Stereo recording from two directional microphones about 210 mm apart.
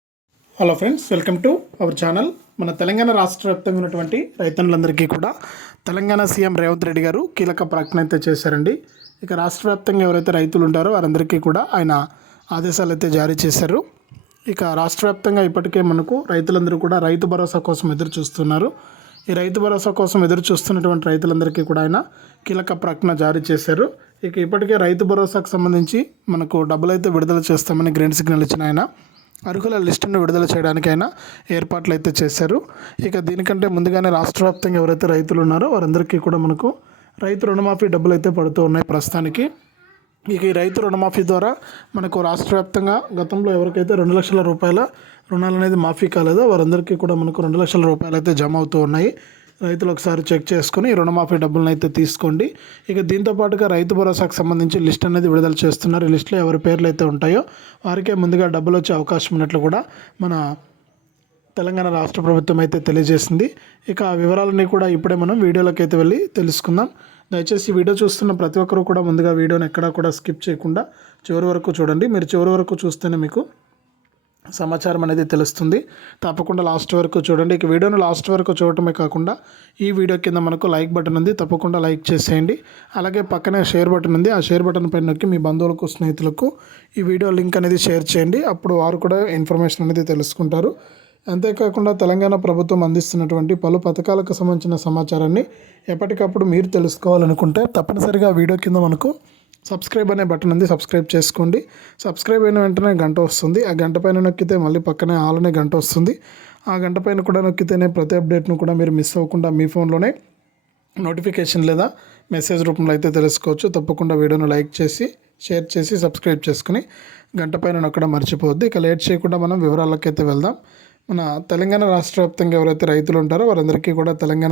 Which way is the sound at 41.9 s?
45° right (ahead or behind).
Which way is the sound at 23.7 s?
30° right (ahead or behind).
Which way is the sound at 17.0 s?
45° right (ahead or behind).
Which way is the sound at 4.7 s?
55° right (ahead or behind).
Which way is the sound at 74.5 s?
35° right (ahead or behind).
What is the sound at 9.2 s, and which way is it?
Speech, 45° right (ahead or behind).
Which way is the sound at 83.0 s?
40° right (ahead or behind).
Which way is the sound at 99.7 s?
40° right (ahead or behind).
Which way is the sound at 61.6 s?
45° right (ahead or behind).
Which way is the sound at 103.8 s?
40° right (ahead or behind).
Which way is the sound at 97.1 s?
40° right (ahead or behind).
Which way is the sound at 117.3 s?
45° right (ahead or behind).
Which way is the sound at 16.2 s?
20° right (ahead or behind).